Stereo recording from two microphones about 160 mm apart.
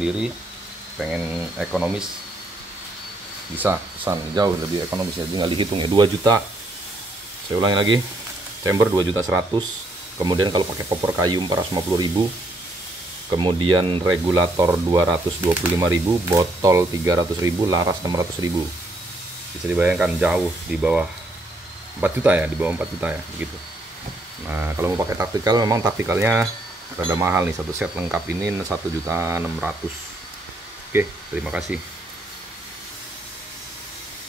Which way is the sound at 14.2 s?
20° right (ahead or behind).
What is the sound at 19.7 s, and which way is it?
Speech, 5° right (ahead or behind).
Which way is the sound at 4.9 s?
30° right (ahead or behind).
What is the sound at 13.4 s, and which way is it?
Speech, 30° right (ahead or behind).